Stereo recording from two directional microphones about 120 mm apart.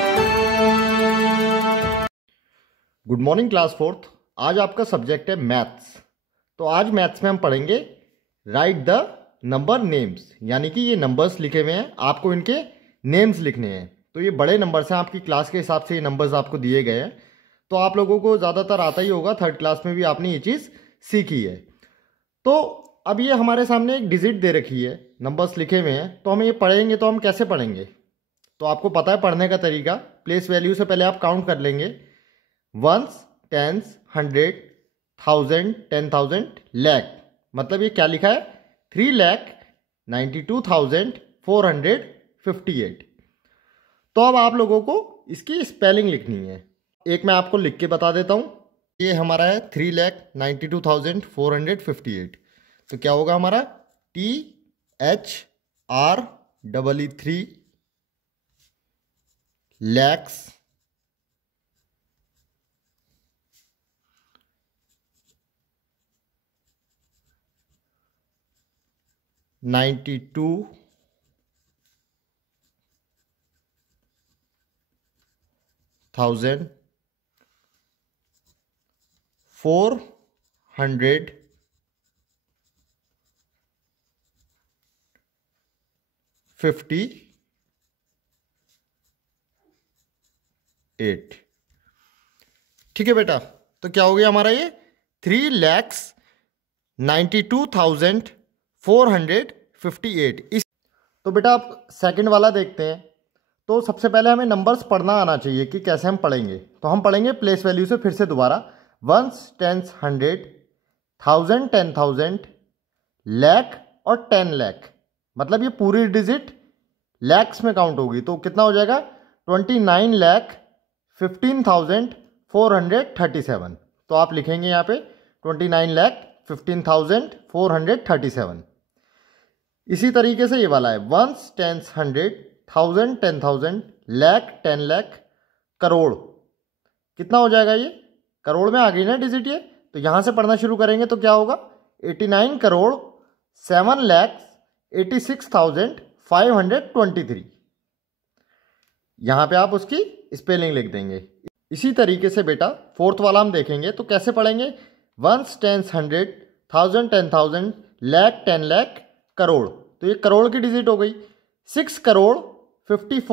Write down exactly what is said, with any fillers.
Good morning class fourth. आज आपका subject है मैथ्स। तो आज मैथ्स में हम पढ़ेंगे राइट द नंबर नेम्स, यानी कि ये नंबर्स लिखे हुए हैं, आपको इनके नेम्स लिखने हैं। तो ये बड़े नंबर्स हैं, आपकी क्लास के हिसाब से ये नंबर्स आपको दिए गए हैं। तो आप लोगों को ज़्यादातर आता ही होगा, थर्ड क्लास में भी आपने ये चीज़ सीखी है। तो अब ये हमारे सामने एक डिजिट दे रखी है, नंबर्स लिखे हुए हैं, तो हम ये पढ़ेंगे तो हम कैसे पढ़ेंगे? तो आपको पता है पढ़ने का तरीका। प्लेस वैल्यू से पहले आप काउंट कर लेंगे, once, tense, hundred, thousand, ten thousand, lakh. मतलब ये क्या लिखा है? Three lakh ninety two thousand four hundred fifty eight. तो अब आप लोगों को इसकी स्पेलिंग लिखनी है। एक मैं आपको लिख के बता देता हूँ। ये हमारा है three lakh ninety two thousand four hundred fifty eight. तो क्या होगा हमारा? T H R double E three lakhs ninety two thousand four hundred fifty eight. ठीक है बेटा, तो क्या हो गया हमारा? ये three lakhs ninety two thousand four hundred fifty eight. इस तो बेटा आप सेकंड वाला देखते हैं। तो सबसे पहले हमें नंबर्स पढ़ना आना चाहिए कि कैसे हम पढ़ेंगे। तो हम पढ़ेंगे प्लेस वैल्यू से फिर से दोबारा। Once, tense, hundred, thousand, ten thousand, lakh और टेन लैख। मतलब ये पूरी डिजिट लैक्स में काउंट होगी। तो कितना हो जाएगा? Twenty nine lakh fifteen thousand four hundred thirty seven. तो आप लिखेंगे यहाँ पे twenty nine lakh fifteen thousand four hundred thirty seven. इसी तरीके से ये वाला है once, tense, hundred, thousand, ten thousand, lakh, ten lakh, crore. कितना हो जाएगा? ये करोड़ में आ गई ना डिजिट ये। तो यहाँ से पढ़ना शुरू करेंगे तो क्या होगा? Eighty nine crore seven lakh eighty six thousand five hundred twenty three. यहाँ पे आप उसकी स्पेलिंग लिख देंगे। इसी तरीके से बेटा फोर्थ वाला हम देखेंगे तो कैसे पढ़ेंगे? Once, tense, hundred, thousand, ten thousand, lakh, ten lakh, crore. तो ये करोड़ की डिजिट हो गई। Six crore fifty four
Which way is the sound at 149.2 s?
40° right (ahead or behind).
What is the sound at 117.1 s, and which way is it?
Speech, 40° right (ahead or behind).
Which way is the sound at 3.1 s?
40° right (ahead or behind).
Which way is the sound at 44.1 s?
35° right (ahead or behind).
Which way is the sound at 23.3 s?
40° right (ahead or behind).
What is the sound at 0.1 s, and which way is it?
Music, centre (ahead or behind).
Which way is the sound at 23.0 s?
35° right (ahead or behind).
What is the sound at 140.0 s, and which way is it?
Speech, 40° right (ahead or behind).